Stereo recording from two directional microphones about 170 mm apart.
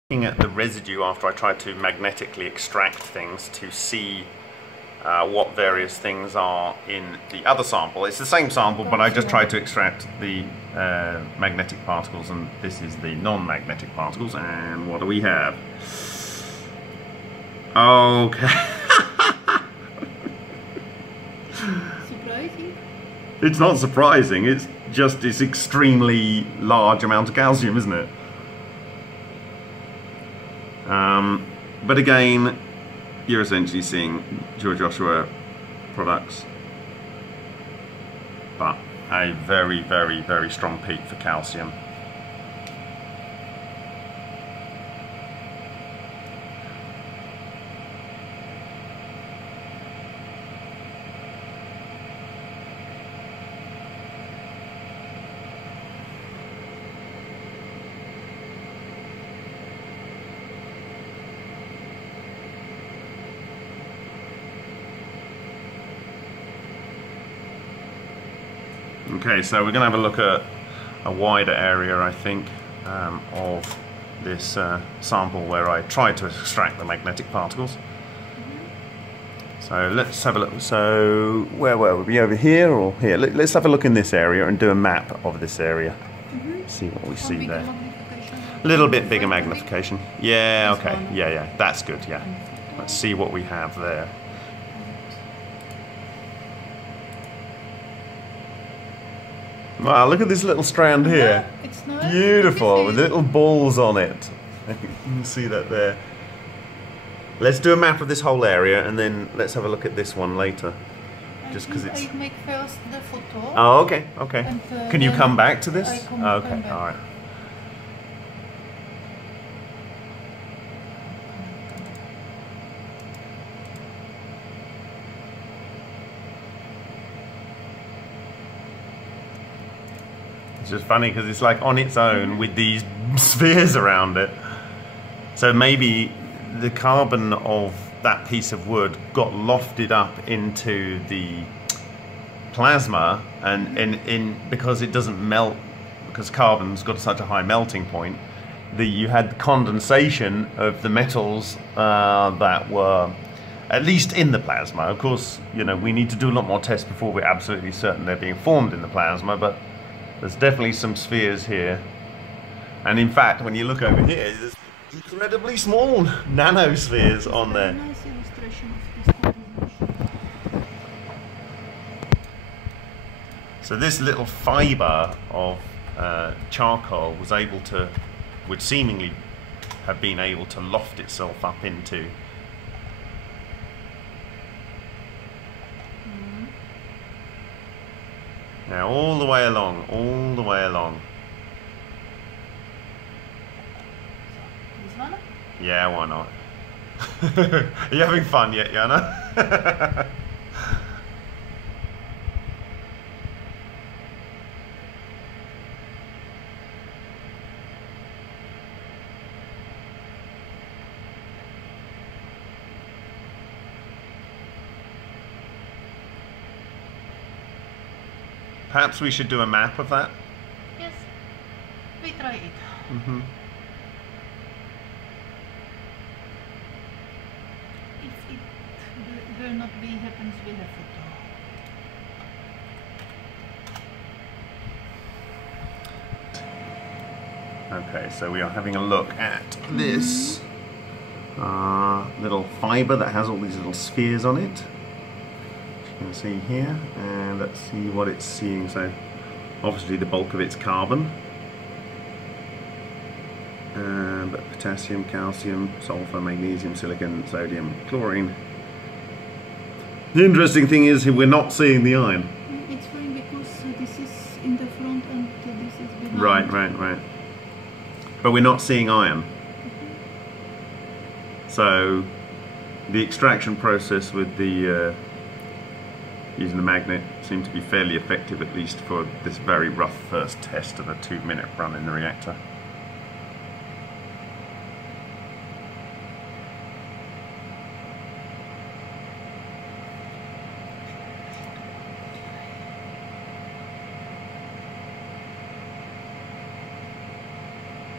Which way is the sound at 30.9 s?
5° left (ahead or behind).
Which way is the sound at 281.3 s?
5° left (ahead or behind).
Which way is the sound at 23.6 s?
5° left (ahead or behind).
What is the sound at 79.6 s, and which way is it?
Speech, centre (ahead or behind).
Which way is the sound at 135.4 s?
10° left (ahead or behind).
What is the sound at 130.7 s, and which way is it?
Speech, 10° left (ahead or behind).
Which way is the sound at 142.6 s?
5° left (ahead or behind).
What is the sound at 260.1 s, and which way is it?
Speech, centre (ahead or behind).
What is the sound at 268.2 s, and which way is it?
Speech, centre (ahead or behind).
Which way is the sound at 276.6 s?
Centre (ahead or behind).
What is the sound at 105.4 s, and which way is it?
Speech, centre (ahead or behind).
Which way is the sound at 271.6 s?
Centre (ahead or behind).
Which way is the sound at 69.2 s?
Centre (ahead or behind).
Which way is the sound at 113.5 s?
10° left (ahead or behind).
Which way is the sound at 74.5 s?
Centre (ahead or behind).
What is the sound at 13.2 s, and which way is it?
Speech, 5° right (ahead or behind).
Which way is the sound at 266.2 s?
Centre (ahead or behind).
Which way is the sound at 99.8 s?
Centre (ahead or behind).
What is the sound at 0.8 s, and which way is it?
Speech, centre (ahead or behind).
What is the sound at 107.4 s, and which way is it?
Speech, centre (ahead or behind).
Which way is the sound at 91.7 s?
Centre (ahead or behind).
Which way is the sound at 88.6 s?
Centre (ahead or behind).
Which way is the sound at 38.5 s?
Centre (ahead or behind).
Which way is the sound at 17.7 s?
Centre (ahead or behind).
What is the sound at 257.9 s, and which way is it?
Speech, 5° right (ahead or behind).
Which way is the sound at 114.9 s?
5° left (ahead or behind).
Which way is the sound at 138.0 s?
15° left (ahead or behind).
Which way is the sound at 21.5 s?
Centre (ahead or behind).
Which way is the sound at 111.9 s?
55° left (ahead or behind).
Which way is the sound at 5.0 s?
Centre (ahead or behind).